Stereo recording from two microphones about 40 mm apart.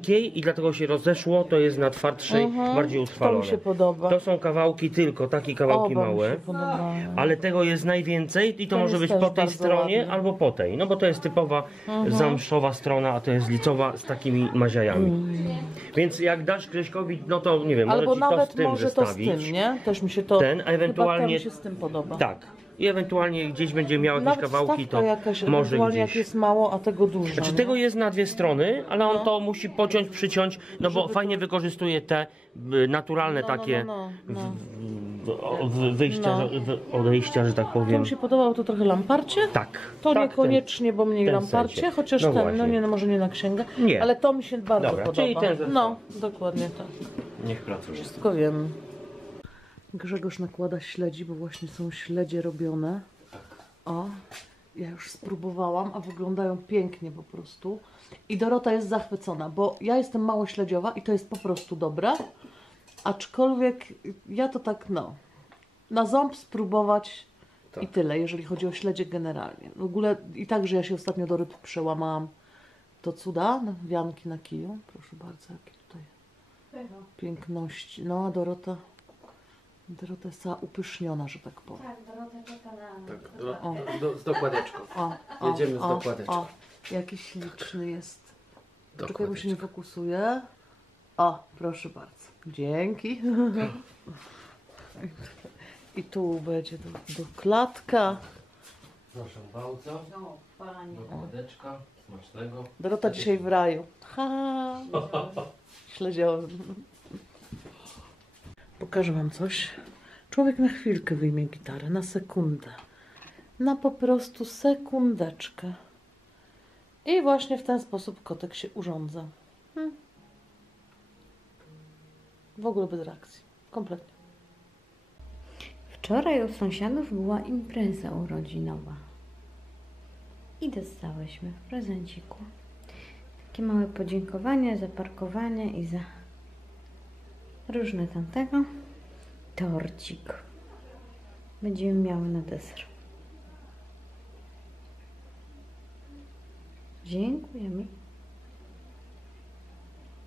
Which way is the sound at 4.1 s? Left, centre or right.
Right.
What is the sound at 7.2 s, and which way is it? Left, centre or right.
A man's voice, right.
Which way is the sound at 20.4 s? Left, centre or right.
Right.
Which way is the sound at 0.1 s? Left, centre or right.
Right.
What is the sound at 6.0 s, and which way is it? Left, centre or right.
A man's voice, centre.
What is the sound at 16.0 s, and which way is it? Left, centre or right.
A man's voice, right.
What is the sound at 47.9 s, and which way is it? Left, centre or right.
Speech, centre.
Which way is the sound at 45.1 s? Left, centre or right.
Right.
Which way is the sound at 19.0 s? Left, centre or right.
Centre.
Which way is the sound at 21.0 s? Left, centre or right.
Centre.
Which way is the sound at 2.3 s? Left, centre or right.
Centre.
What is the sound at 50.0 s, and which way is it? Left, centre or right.
Speech, centre.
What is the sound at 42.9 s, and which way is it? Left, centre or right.
Speech, centre.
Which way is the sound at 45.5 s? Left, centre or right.
Centre.